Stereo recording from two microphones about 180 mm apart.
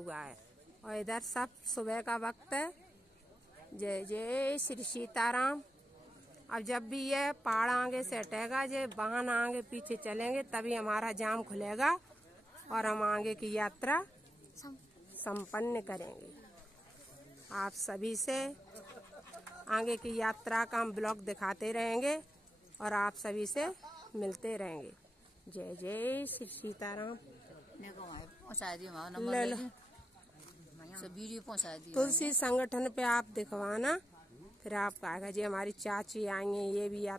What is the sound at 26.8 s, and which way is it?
Speech, 25° left (ahead or behind).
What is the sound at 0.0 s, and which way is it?
Speech, 5° right (ahead or behind).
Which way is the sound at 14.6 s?
20° left (ahead or behind).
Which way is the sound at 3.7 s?
10° left (ahead or behind).